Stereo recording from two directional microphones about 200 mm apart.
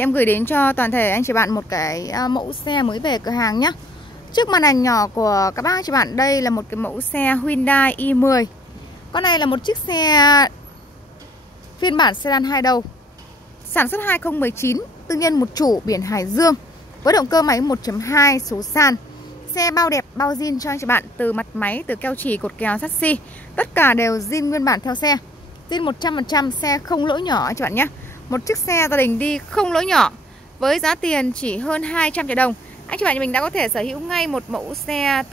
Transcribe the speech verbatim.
Em gửi đến cho toàn thể anh chị bạn một cái mẫu xe mới về cửa hàng nhé. Trước màn ảnh nhỏ của các bác anh chị bạn, đây là một cái mẫu xe Hyundai i mười. Con này là một chiếc xe phiên bản sedan hai đầu, sản xuất hai không một chín, tư nhân một chủ, biển Hải Dương, với động cơ máy một chấm hai số sàn. Xe bao đẹp, bao zin cho anh chị bạn, từ mặt máy, từ keo chỉ, cột kèo, chassis, tất cả đều zin nguyên bản theo xe. Zin một trăm phần trăm, xe không lỗi nhỏ anh chị bạn nhé. Một chiếc xe gia đình đi không lỗi nhỏ, với giá tiền chỉ hơn hai trăm triệu đồng. Anh chị bạn mình đã có thể sở hữu ngay một mẫu xe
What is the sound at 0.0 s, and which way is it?
Speech, 10° left (ahead or behind).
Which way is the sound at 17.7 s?
15° left (ahead or behind).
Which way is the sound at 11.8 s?
25° left (ahead or behind).